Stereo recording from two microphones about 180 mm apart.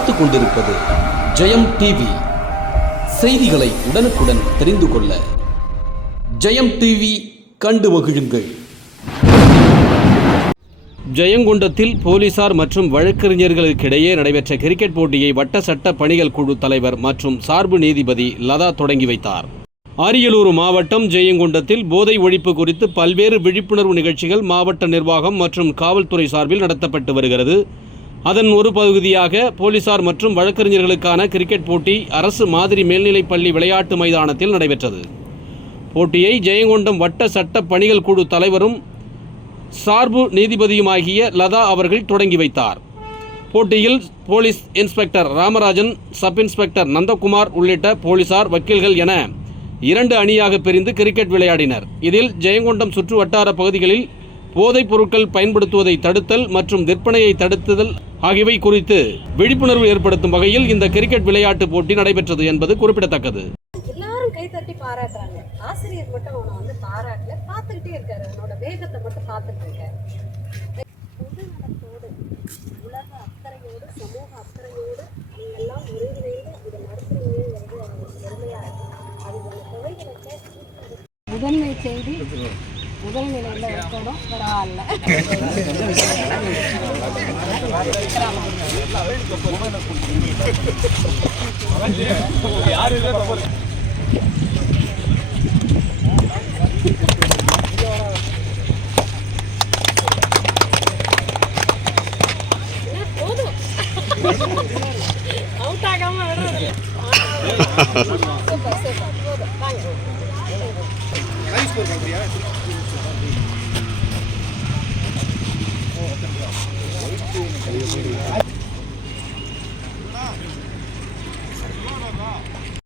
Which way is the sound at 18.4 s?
35° right (ahead or behind).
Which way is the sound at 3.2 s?
20° right (ahead or behind).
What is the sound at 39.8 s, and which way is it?
A man's voice, 35° right (ahead or behind).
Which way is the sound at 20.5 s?
35° right (ahead or behind).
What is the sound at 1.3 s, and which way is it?
A man's voice, 20° right (ahead or behind).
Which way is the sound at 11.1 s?
35° right (ahead or behind).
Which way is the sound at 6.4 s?
20° right (ahead or behind).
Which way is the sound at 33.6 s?
35° right (ahead or behind).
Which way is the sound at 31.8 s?
5° left (ahead or behind).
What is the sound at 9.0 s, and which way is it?
Thunder, centre (ahead or behind).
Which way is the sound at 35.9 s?
35° right (ahead or behind).